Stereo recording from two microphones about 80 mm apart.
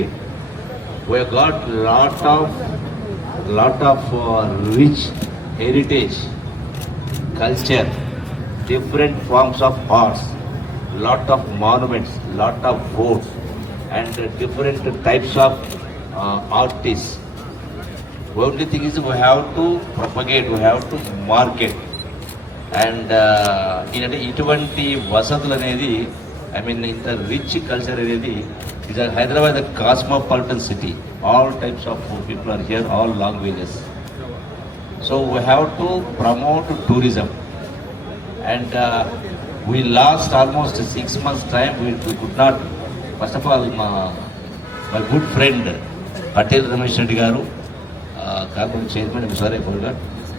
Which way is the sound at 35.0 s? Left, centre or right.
Centre.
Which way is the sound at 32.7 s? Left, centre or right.
Left.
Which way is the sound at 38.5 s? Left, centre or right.
Centre.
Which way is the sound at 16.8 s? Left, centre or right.
Centre.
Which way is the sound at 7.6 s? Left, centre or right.
Centre.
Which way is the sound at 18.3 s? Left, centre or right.
Centre.